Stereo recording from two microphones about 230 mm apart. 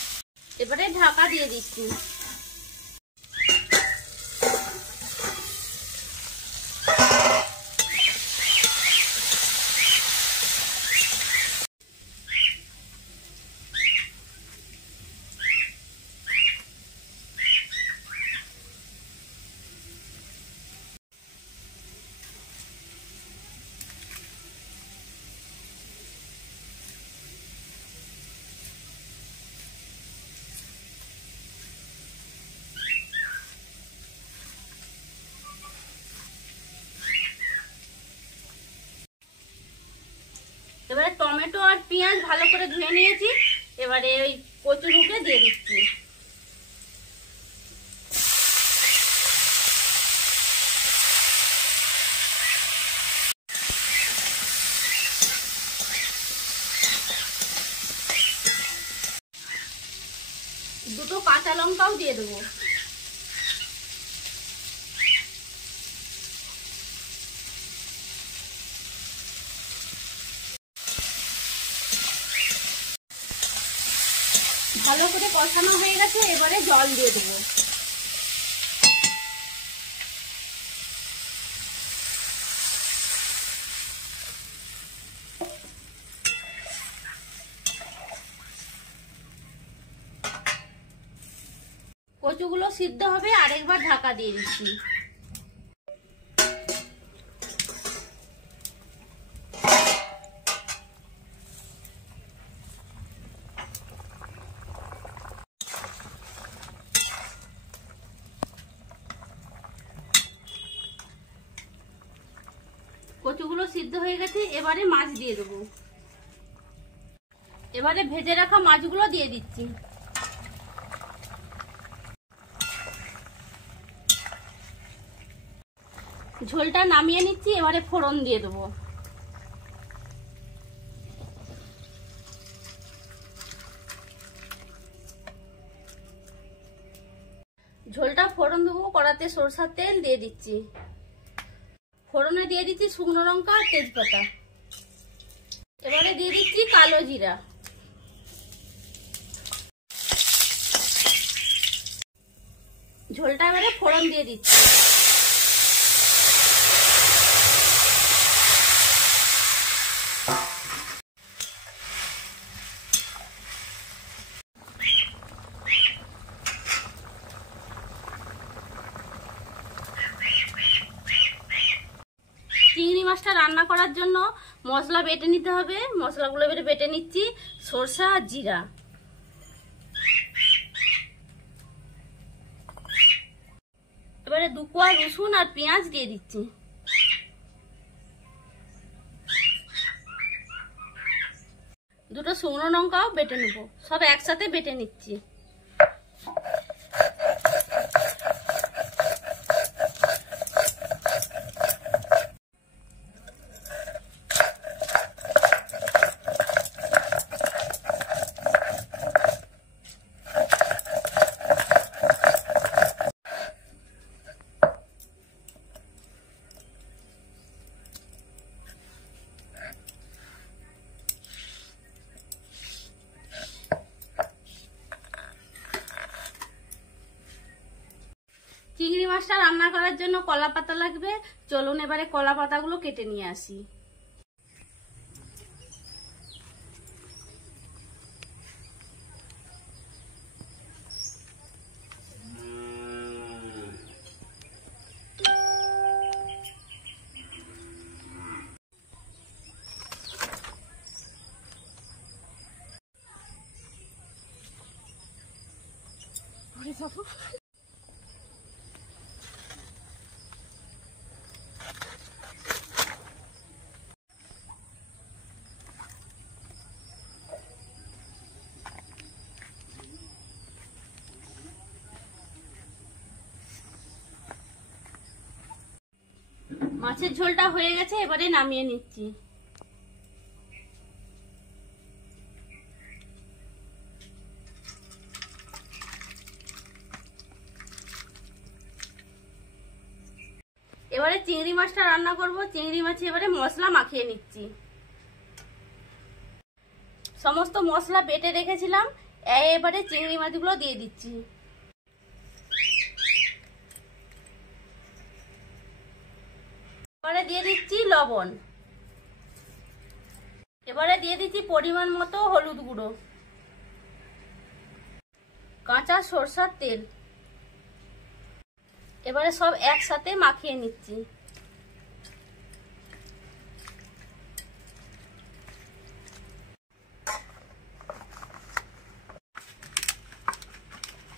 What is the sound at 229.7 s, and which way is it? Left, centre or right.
A woman's voice, centre.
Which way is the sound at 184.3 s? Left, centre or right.
Centre.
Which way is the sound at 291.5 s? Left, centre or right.
Centre.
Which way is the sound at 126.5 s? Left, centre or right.
Centre.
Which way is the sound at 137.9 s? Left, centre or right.
Right.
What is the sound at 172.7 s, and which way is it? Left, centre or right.
A woman's voice, centre.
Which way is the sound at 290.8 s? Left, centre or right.
Centre.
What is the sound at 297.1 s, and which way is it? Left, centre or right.
A woman's voice, centre.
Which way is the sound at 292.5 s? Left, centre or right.
Centre.